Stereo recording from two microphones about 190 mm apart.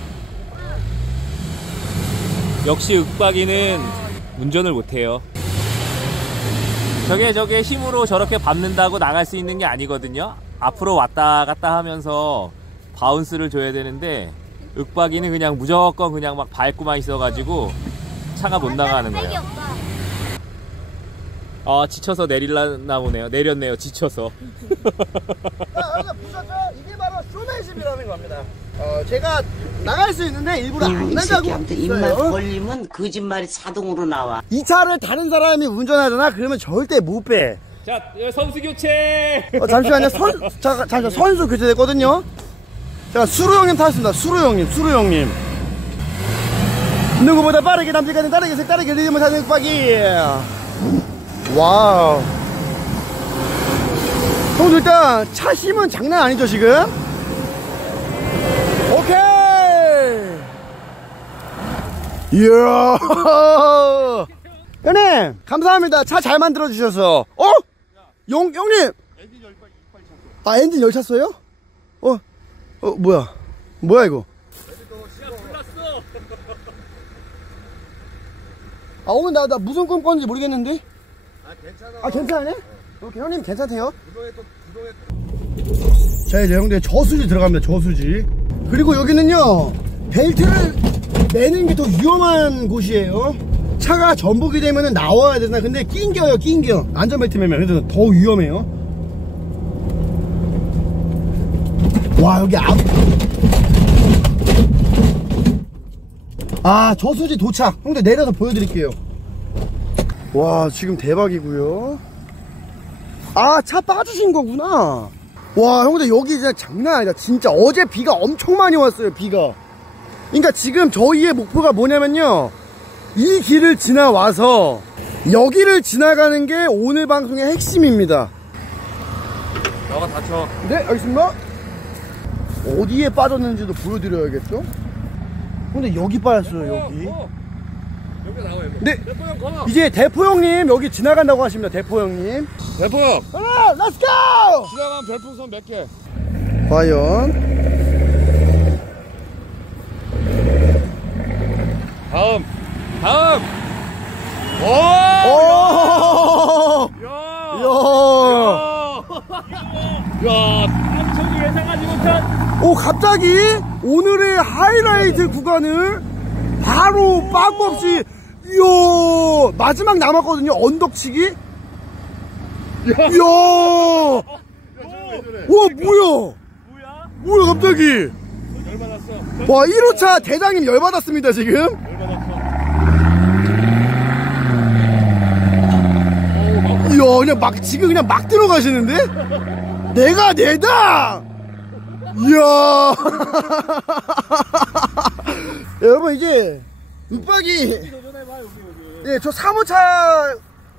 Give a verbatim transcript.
역시 윽박이는 운전을 못해요. 저게 저게 힘으로 저렇게 밟는다고 나갈 수 있는 게 아니거든요. 앞으로 왔다 갔다 하면서 바운스를 줘야 되는데 윽박이는 그냥 무조건 그냥 막 밟고만 있어가지고 차가 못 나가는 거예요. 아, 지쳐서 내릴라나 보네요. 내렸네요, 지쳐서. 자, 보셨죠? 이게 바로 쇼맨십이라는 겁니다. 어, 제가 나갈 수 있는데 일부러 안 나가고 입만 벌리면 거짓말이 자동으로 나와. 이 차를 다른 사람이 운전하잖아? 그러면 절대 못 빼. 자, 선수 교체! 어, 잠시만요. 선, 자, 잠시만. 선수 교체됐거든요? 자, 수루 형님 탔습니다. 수루 형님, 수루 형님. 누구보다 빠르게 남들과는 다르게 색다르게 리듬을 타는 윽박이. 와우. 형, 일단 차 힘은 장난 아니죠, 지금? 오케이. 이야. 형님, 감사합니다. 차 잘 만들어주셔서. 어? 영, 형님! 엔진 열 빨리 찼어. 아, 엔진 열 찼어요? 어? 어, 뭐야? 뭐야, 이거? 아, 오늘 나, 나 무슨 꿈 꿨는지 모르겠는데? 아, 괜찮아. 아, 괜찮네? 어. 오케이, 형님, 괜찮대요? 구동에 또, 구동에 또. 자, 이제 형들 저수지 들어갑니다, 저수지. 그리고 여기는요, 벨트를 매는 게 더 위험한 곳이에요. 차가 전복이 되면은 나와야 되나? 근데 낑겨요, 낑겨. 안전벨트 매면. 그래서 더 위험해요. 와, 여기 앞. 아, 저수지 도착. 형들 내려서 보여드릴게요. 와, 지금 대박이고요. 아, 차 빠지신 거구나. 와, 형들 여기 진짜 장난 아니다. 진짜 어제 비가 엄청 많이 왔어요, 비가. 그러니까 지금 저희의 목표가 뭐냐면요, 이 길을 지나와서 여기를 지나가는 게 오늘 방송의 핵심입니다. 너가 다쳐. 네, 알겠습니다. 어디에 빠졌는지도 보여드려야겠죠? 근데 여기 빠졌어요, 여기. 어, 어. 여기 나와요, 여기. 네, 대포형 가. 이제 대포 형님 여기 지나간다고 하십니다, 대포 형님. 대포 형. 아, 렛츠 고! 지나가면 별풍선 몇 개? 과연? 다음. 다음. 오! 오! 야! 야! 야! 삼촌이 예상하지 못한. 오, 갑자기 오늘의 하이라이트 구간을 바로 빠꾸 없이, 이야! 마지막 남았거든요, 언덕치기? 이야! 와, 뭐야? 뭐야? 뭐야, 갑자기? 열받았어. 와, 일 호차 대장님 열받았습니다, 지금? 열받았어. 이야, 그냥 막, 지금 그냥 막 들어가시는데? 내가 내다! 이야. 여러분, 이게 윽박이, 예, 저 삼 호차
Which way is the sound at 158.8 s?
Centre (ahead or behind).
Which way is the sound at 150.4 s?
55° left (ahead or behind).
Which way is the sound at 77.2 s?
65° left (ahead or behind).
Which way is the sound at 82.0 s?
15° left (ahead or behind).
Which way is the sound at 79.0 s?
25° left (ahead or behind).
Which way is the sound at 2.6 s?
30° right (ahead or behind).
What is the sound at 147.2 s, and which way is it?
Vehicle, 50° left (ahead or behind).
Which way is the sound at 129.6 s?
25° left (ahead or behind).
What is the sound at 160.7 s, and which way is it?
Vehicle, 30° left (ahead or behind).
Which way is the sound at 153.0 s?
25° right (ahead or behind).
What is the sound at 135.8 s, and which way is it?
Speech, centre (ahead or behind).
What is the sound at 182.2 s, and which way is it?
Vehicle, centre (ahead or behind).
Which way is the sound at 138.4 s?
60° right (ahead or behind).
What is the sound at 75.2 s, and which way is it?
Vehicle, 65° left (ahead or behind).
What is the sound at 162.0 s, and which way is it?
Speech, 30° left (ahead or behind).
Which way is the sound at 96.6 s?
15° left (ahead or behind).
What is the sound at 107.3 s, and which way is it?
Speech, 10° left (ahead or behind).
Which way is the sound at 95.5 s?
15° right (ahead or behind).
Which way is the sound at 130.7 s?
10° right (ahead or behind).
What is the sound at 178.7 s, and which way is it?
Speech, 80° left.